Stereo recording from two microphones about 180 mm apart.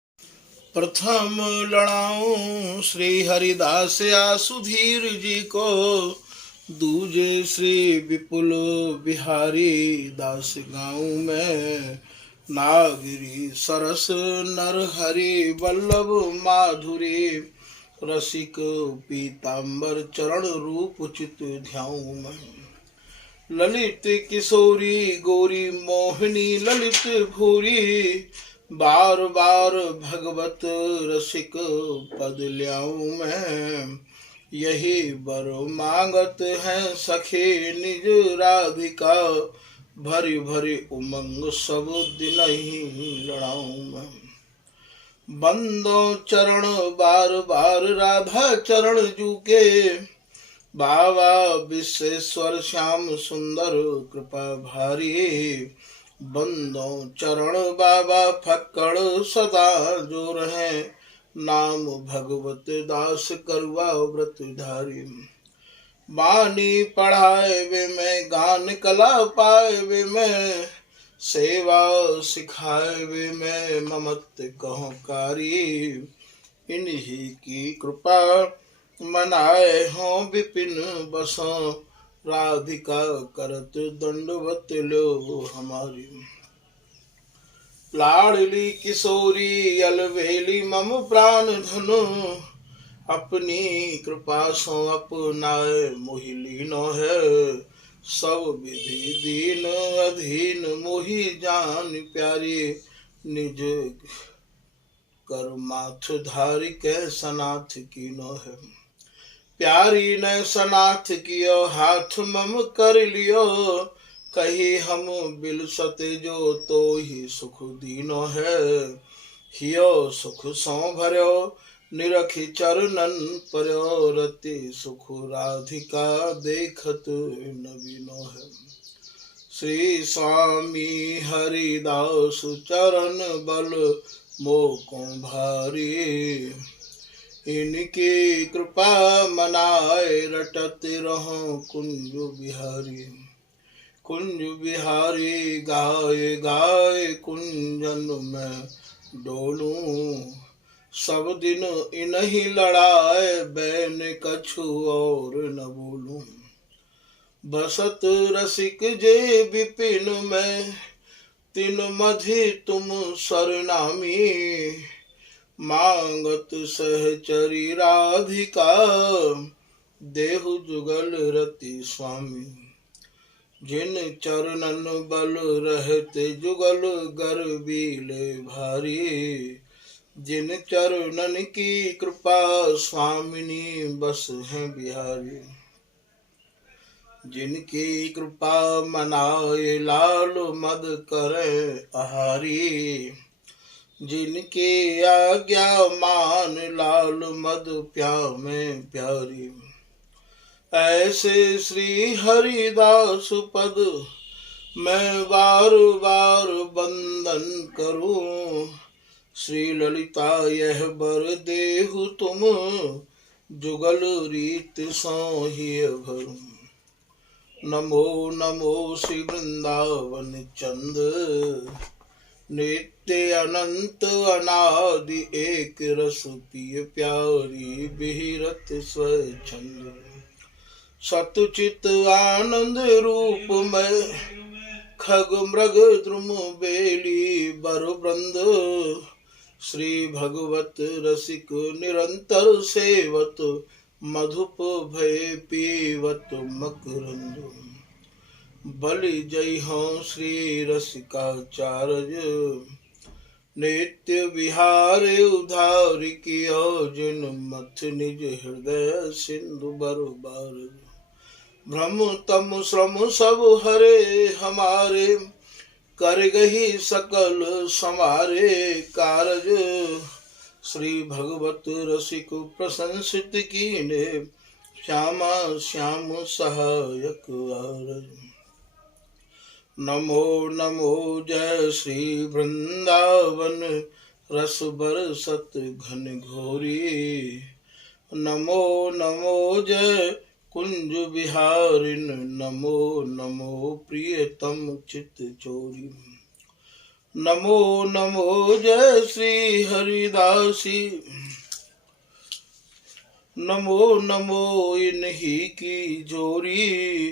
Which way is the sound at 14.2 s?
10° left (ahead or behind).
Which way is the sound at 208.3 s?
30° left (ahead or behind).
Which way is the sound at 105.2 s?
30° left (ahead or behind).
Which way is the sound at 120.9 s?
30° left (ahead or behind).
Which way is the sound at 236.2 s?
30° left (ahead or behind).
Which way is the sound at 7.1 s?
30° right (ahead or behind).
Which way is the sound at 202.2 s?
30° left (ahead or behind).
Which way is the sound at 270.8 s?
30° left (ahead or behind).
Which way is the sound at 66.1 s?
30° left (ahead or behind).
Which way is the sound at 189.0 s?
30° left (ahead or behind).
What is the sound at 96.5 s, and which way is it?
Speech, 30° left (ahead or behind).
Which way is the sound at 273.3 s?
30° left (ahead or behind).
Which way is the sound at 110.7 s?
30° left (ahead or behind).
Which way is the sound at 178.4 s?
30° left (ahead or behind).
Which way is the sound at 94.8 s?
30° left (ahead or behind).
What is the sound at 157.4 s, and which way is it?
Mantra, 30° left (ahead or behind).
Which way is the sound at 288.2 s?
30° left (ahead or behind).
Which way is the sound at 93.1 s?
30° left (ahead or behind).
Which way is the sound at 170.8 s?
30° left (ahead or behind).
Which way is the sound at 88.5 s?
30° left (ahead or behind).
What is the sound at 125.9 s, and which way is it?
Mantra, 35° left (ahead or behind).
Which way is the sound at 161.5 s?
30° left (ahead or behind).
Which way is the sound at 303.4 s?
30° left (ahead or behind).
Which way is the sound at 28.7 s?
35° left (ahead or behind).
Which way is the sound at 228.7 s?
30° left (ahead or behind).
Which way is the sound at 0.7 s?
5° right (ahead or behind).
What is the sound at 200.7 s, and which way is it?
Speech, 30° left (ahead or behind).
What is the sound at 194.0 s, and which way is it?
Mantra, 30° left (ahead or behind).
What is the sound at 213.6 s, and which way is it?
Music, 35° left (ahead or behind).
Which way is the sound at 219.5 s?
30° left (ahead or behind).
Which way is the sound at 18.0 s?
35° left (ahead or behind).